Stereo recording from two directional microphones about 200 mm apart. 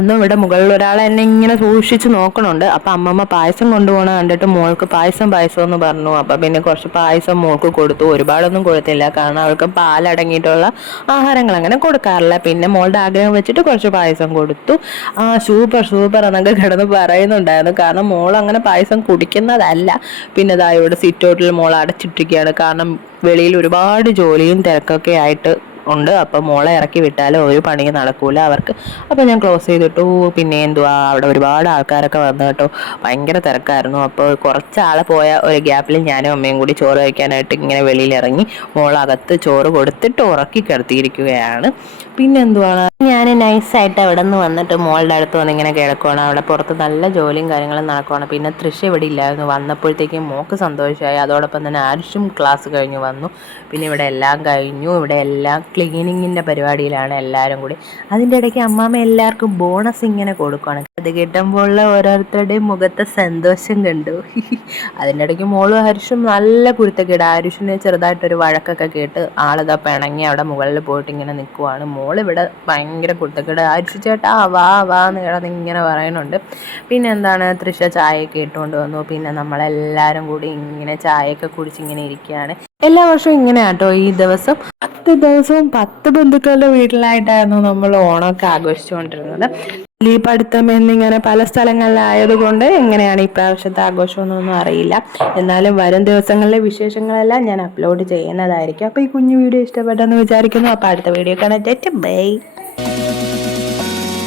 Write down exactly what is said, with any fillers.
അന്നും ഇവിടെ മുകളിൽ ഒരാൾ എന്നെ ഇങ്ങനെ സൂക്ഷിച്ച് നോക്കണുണ്ട്. അപ്പം അമ്മമ്മ പായസം കൊണ്ടുപോകണ കണ്ടിട്ട് മോൾക്ക് പായസം പായസം എന്ന് പറഞ്ഞു. അപ്പം പിന്നെ കുറച്ച് പായസം മോൾക്ക് കൊടുത്തു. ഒരുപാടൊന്നും കൊടുത്തില്ല, കാരണം അവൾക്ക് പാലടങ്ങിയിട്ടുള്ള ആഹാരങ്ങൾ അങ്ങനെ കൊടുക്കാറില്ല. പിന്നെ മോളുടെ ആഗ്രഹം വെച്ചിട്ട് കുറച്ച് പായസം കൊടുത്തു. ആ സൂപ്പർ സൂപ്പർ എന്നൊക്കെ കിടന്ന് പറയുന്നുണ്ടായിരുന്നു. കാരണം മോൾ അങ്ങനെ പായസം കുടിക്കുന്നതല്ല. പിന്നെ ഇതാ ഇവിടെ സിറ്റൗട്ടിൽ മോൾ അടച്ചിട്ടിരിക്കുകയാണ്. കാരണം വെളിയിൽ ഒരുപാട് ജോലിയും തിരക്കൊക്കെ ആയിട്ട് ഉണ്ട്. അപ്പം മോളെ ഇറക്കി വിട്ടാലും ഒരു പണിയും നടക്കൂല അവർക്ക്. അപ്പം ഞാൻ ക്ലോസ് ചെയ്തിട്ടു. പിന്നെ എന്തുവാ അവിടെ ഒരുപാട് ആൾക്കാരൊക്കെ വന്നു കേട്ടോ, ഭയങ്കര തിരക്കായിരുന്നു. അപ്പോൾ കുറച്ചാളെ പോയ ഒരു ഗ്യാപ്പിൽ ഞാനും അമ്മയും കൂടി ചോറ് കഴിക്കാനായിട്ട് ഇങ്ങനെ വെളിയിൽ ഇറങ്ങി. മോളകത്ത് ചോറ് കൊടുത്തിട്ട് ഉറക്കി കിടത്തിയിരിക്കുകയാണ്. പിന്നെ എന്തുവാണ്, ഞാൻ നൈസായിട്ട് അവിടെ നിന്ന് വന്നിട്ട് മോളുടെ അടുത്ത് വന്ന് ഇങ്ങനെ കിടക്കുവാണ്. അവിടെ പുറത്ത് നല്ല ജോലിയും കാര്യങ്ങളും നടക്കുവാണ്. പിന്നെ തൃശ്ശ ഇവിടെ ഇല്ലായിരുന്നു. വന്നപ്പോഴത്തേക്കും മോൾക്ക് സന്തോഷമായി. അതോടൊപ്പം തന്നെ ആരുഷും ക്ലാസ് കഴിഞ്ഞ് വന്നു. പിന്നെ ഇവിടെ എല്ലാം കഴിഞ്ഞു. ഇവിടെ എല്ലാം ക്ലീനിങ്ങിൻ്റെ പരിപാടിയിലാണ് എല്ലാവരും കൂടി. അതിൻ്റെ ഇടയ്ക്ക് അമ്മാമ്മ എല്ലാവർക്കും ബോണസ് ഇങ്ങനെ കൊടുക്കുകയാണ്. അത് കിട്ടുമ്പോഴുള്ള ഓരോരുത്തരുടെയും മുഖത്തെ സന്തോഷം കണ്ടു. അതിൻ്റെ ഇടയ്ക്ക് മോളും ഹർഷും നല്ല കുരുത്തക്കേട്. ആരുഷിനെ ചെറുതായിട്ടൊരു വഴക്കൊക്കെ കേട്ട് ആളിതാ പിണങ്ങി അവിടെ മുകളിൽ പോയിട്ട് ഇങ്ങനെ നിൽക്കുവാണ്. മോളിവിടെ ഭയങ്കര കുരുത്തക്കേട്. ആരുഷ് ചേട്ടാ വാ വാ എന്ന് കിടന്ന് ഇങ്ങനെ പറയുന്നുണ്ട്. പിന്നെ എന്താണ്, തൃശ്ശ ചായയൊക്കെ ഇട്ടുകൊണ്ട് വന്നു. പിന്നെ നമ്മളെല്ലാവരും കൂടി ഇങ്ങനെ ചായയൊക്കെ കുടിച്ചിങ്ങനെ ഇരിക്കുകയാണ്. എല്ലാ വർഷവും ഇങ്ങനെ കേട്ടോ. ഈ ദിവസം പത്ത് ദിവസവും പത്ത് ബന്ധുക്കളുടെ വീട്ടിലായിട്ടായിരുന്നു നമ്മൾ ഓണമൊക്കെ ആഘോഷിച്ചുകൊണ്ടിരുന്നത്. ഈ പഠിത്തം എന്നിങ്ങനെ പല സ്ഥലങ്ങളിലായതുകൊണ്ട് എങ്ങനെയാണ് ഈ പ്രാവശ്യത്തെ ആഘോഷമൊന്നും അറിയില്ല. എന്നാലും വരും ദിവസങ്ങളിലെ വിശേഷങ്ങളെല്ലാം ഞാൻ അപ്ലോഡ് ചെയ്യുന്നതായിരിക്കും. അപ്പോൾ ഈ കുഞ്ഞു വീഡിയോ ഇഷ്ടപ്പെട്ടെന്ന് വിചാരിക്കുന്നു. അപ്പോൾ അടുത്ത വീഡിയോ കാണാൻ ബൈ.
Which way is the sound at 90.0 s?
55° left (ahead or behind).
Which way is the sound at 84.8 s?
40° left (ahead or behind).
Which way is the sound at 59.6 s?
15° left (ahead or behind).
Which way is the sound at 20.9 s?
35° left (ahead or behind).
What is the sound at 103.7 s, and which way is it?
Music, centre (ahead or behind).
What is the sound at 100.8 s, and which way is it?
Speech, 35° left (ahead or behind).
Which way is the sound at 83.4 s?
20° left (ahead or behind).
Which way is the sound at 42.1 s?
40° left (ahead or behind).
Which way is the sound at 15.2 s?
40° left (ahead or behind).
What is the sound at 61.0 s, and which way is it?
Speech, 45° left (ahead or behind).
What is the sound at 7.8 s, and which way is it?
Speech, 40° left (ahead or behind).